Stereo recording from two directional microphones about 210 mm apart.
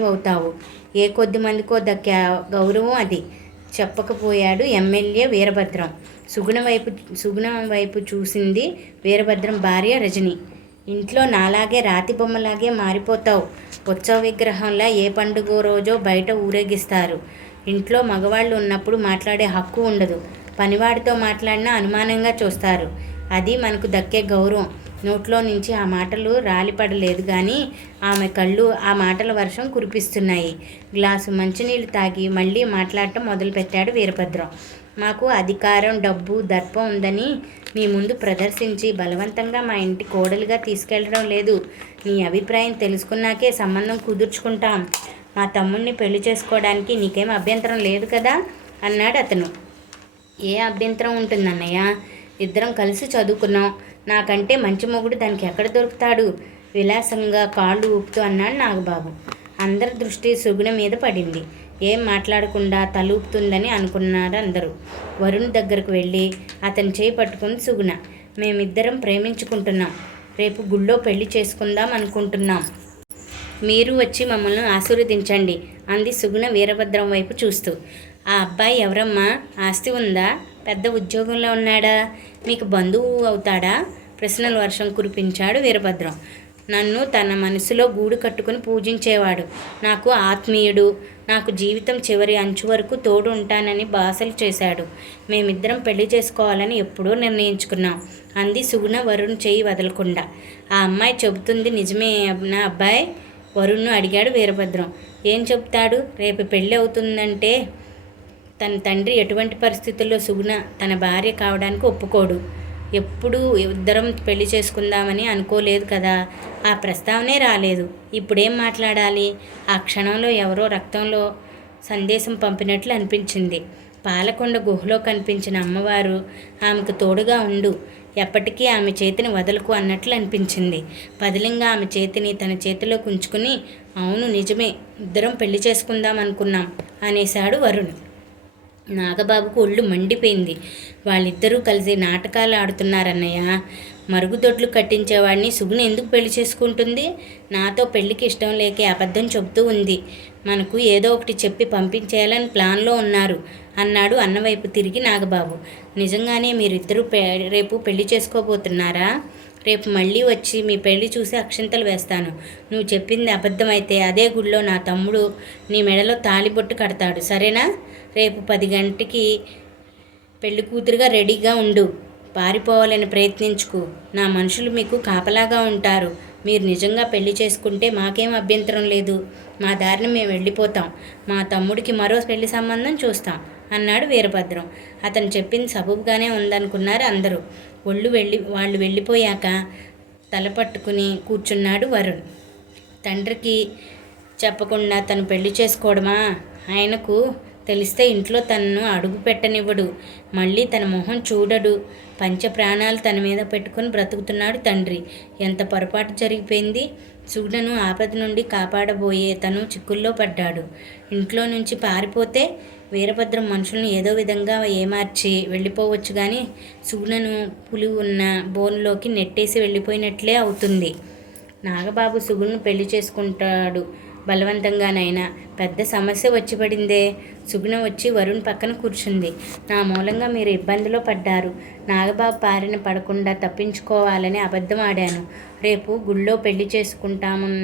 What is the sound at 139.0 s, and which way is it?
Speech, 45° right (ahead or behind).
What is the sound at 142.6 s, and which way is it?
A woman's voice, 45° right (ahead or behind).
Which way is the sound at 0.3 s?
40° right (ahead or behind).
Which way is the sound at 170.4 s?
50° right (ahead or behind).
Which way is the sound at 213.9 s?
45° right (ahead or behind).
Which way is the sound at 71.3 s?
40° right (ahead or behind).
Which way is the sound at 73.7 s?
45° right (ahead or behind).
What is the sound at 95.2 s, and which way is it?
A woman's voice, 45° right (ahead or behind).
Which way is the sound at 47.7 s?
45° right (ahead or behind).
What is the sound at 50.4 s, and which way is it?
A woman's voice, 45° right (ahead or behind).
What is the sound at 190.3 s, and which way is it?
A woman's voice, 45° right (ahead or behind).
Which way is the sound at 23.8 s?
45° right (ahead or behind).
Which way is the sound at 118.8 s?
45° right (ahead or behind).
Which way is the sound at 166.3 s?
50° right (ahead or behind).